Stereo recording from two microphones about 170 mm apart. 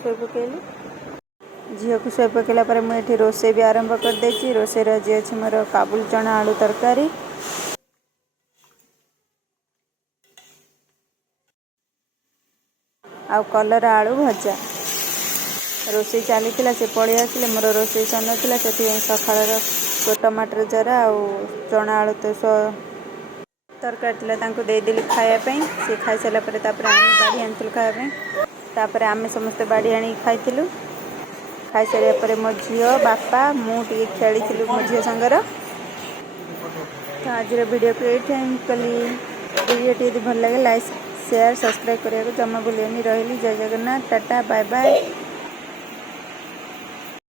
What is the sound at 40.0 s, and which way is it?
Speech, 15° right (ahead or behind).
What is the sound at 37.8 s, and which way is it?
Speech, 15° right (ahead or behind).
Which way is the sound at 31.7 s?
15° right (ahead or behind).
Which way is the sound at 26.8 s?
10° left (ahead or behind).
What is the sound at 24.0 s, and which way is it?
Speech, 15° right (ahead or behind).